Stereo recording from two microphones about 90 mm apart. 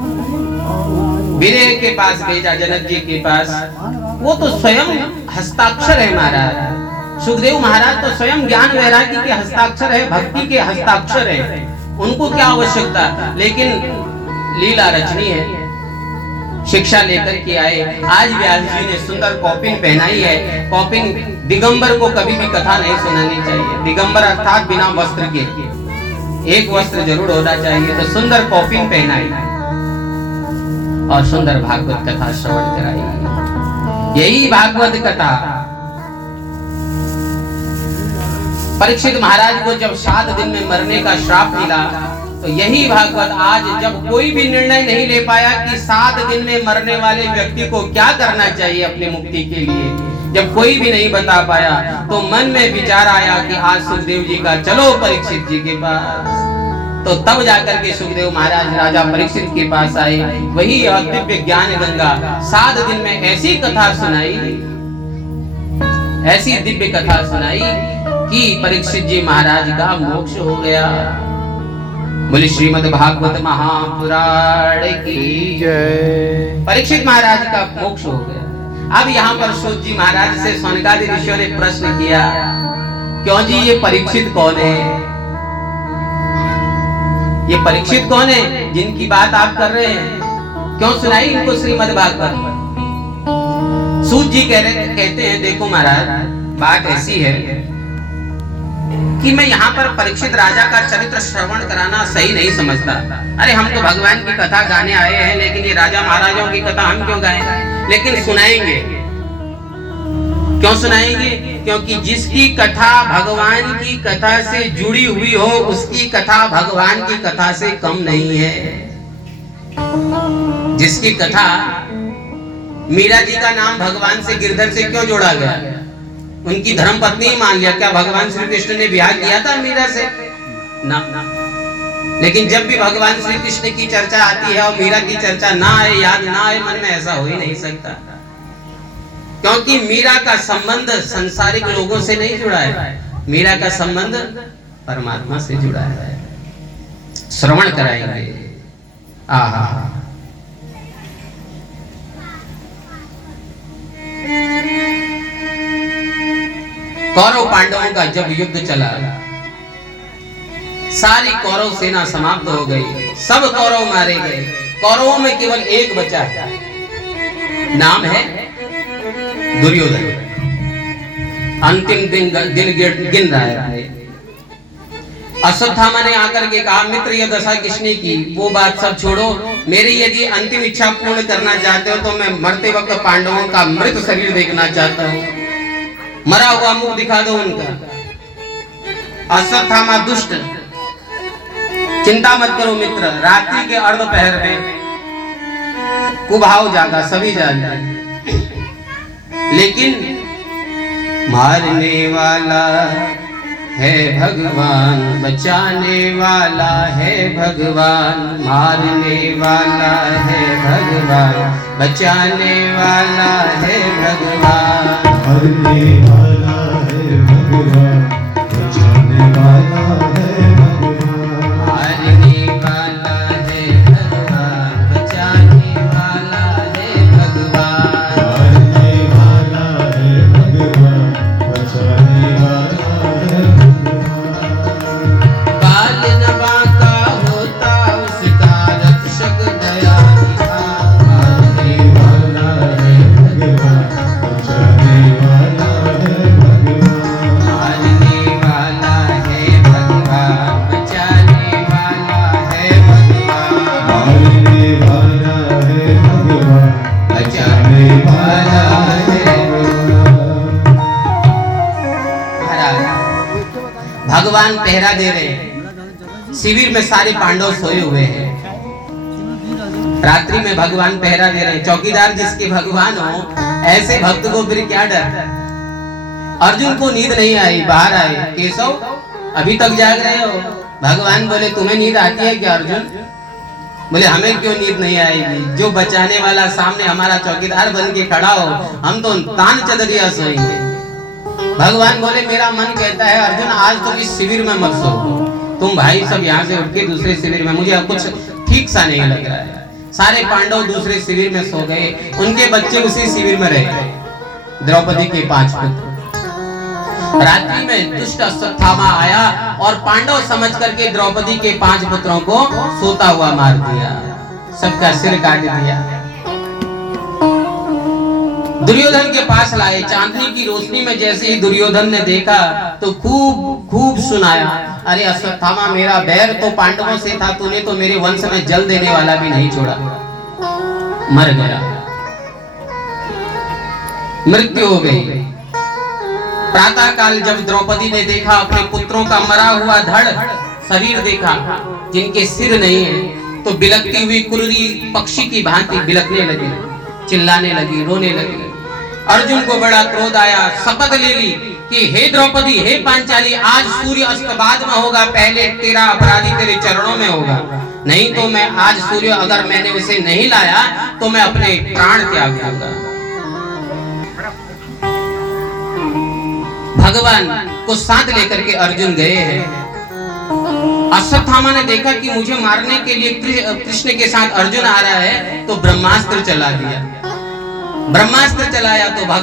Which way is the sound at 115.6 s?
35° left (ahead or behind).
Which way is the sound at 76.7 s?
45° left (ahead or behind).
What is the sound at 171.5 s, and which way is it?
Speech, 45° left (ahead or behind).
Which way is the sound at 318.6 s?
50° left (ahead or behind).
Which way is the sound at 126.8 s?
40° left (ahead or behind).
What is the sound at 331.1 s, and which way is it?
Speech, 45° left (ahead or behind).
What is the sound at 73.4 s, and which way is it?
Mantra, 40° left (ahead or behind).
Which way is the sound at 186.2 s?
45° left (ahead or behind).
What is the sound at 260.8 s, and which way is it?
Music, 45° left (ahead or behind).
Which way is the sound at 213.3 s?
45° left (ahead or behind).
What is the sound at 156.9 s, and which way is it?
Speech, 40° left (ahead or behind).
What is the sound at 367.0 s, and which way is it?
Speech, 30° left (ahead or behind).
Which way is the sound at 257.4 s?
45° left (ahead or behind).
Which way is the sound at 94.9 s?
40° left (ahead or behind).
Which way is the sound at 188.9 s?
40° left (ahead or behind).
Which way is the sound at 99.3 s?
25° left (ahead or behind).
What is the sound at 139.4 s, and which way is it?
A man's voice, 40° left (ahead or behind).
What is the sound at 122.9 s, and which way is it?
A man's voice, 40° left (ahead or behind).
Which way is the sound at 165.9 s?
45° left (ahead or behind).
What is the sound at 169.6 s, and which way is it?
Speech, 45° left (ahead or behind).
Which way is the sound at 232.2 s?
60° left (ahead or behind).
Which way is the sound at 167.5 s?
45° left (ahead or behind).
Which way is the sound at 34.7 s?
40° left (ahead or behind).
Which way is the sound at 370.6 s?
35° left (ahead or behind).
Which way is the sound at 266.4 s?
45° left (ahead or behind).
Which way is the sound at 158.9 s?
20° left (ahead or behind).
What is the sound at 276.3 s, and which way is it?
A man's voice, 50° left (ahead or behind).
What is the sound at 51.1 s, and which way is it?
A woman's voice, 40° left (ahead or behind).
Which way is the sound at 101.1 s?
10° left (ahead or behind).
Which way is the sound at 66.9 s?
45° left (ahead or behind).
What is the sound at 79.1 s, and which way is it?
Speech, 50° left (ahead or behind).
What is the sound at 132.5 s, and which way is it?
A man's voice, 35° left (ahead or behind).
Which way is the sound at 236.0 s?
60° left (ahead or behind).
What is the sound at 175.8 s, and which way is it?
Speech, 40° left (ahead or behind).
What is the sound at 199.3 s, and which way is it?
Speech, 35° left (ahead or behind).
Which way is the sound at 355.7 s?
20° left (ahead or behind).